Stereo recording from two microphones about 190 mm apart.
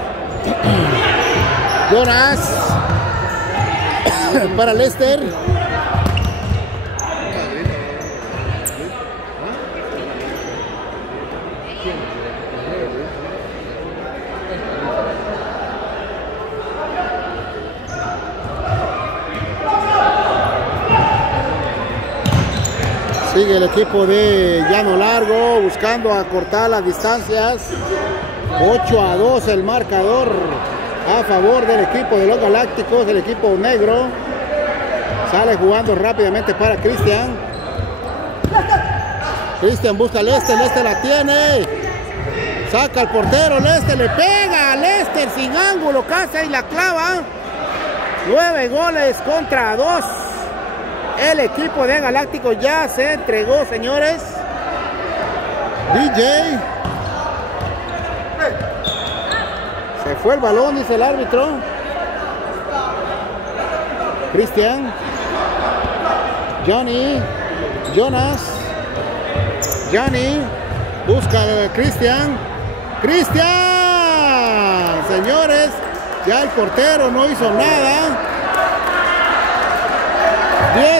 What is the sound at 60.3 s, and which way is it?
Speech, 20° left (ahead or behind).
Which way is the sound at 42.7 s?
30° right (ahead or behind).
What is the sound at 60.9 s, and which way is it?
Speech, 30° left (ahead or behind).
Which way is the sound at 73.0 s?
50° right (ahead or behind).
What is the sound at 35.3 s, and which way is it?
Speech, 45° left (ahead or behind).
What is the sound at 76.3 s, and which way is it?
Speech, 45° right (ahead or behind).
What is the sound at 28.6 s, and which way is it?
Speech, 35° left (ahead or behind).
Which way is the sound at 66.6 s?
35° left (ahead or behind).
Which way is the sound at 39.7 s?
30° right (ahead or behind).